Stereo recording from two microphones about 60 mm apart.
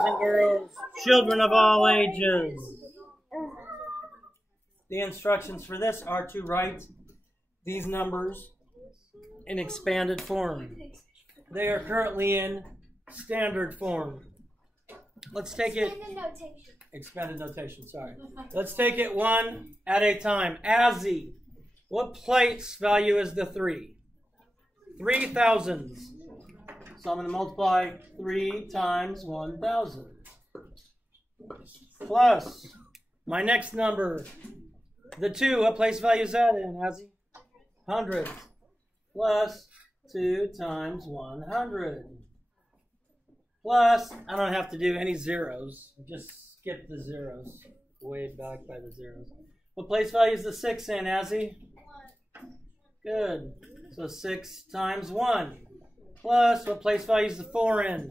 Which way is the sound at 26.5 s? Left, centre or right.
Right.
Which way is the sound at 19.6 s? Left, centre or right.
Centre.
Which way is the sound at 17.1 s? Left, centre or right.
Right.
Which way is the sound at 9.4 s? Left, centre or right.
Centre.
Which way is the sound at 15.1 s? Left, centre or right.
Centre.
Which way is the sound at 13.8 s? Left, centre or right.
Centre.